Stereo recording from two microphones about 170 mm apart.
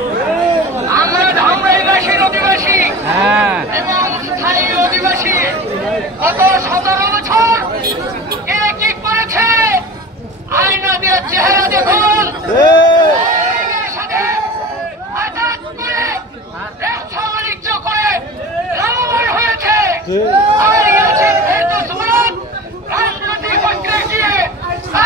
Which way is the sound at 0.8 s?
20° right (ahead or behind).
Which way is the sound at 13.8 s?
15° right (ahead or behind).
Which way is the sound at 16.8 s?
20° right (ahead or behind).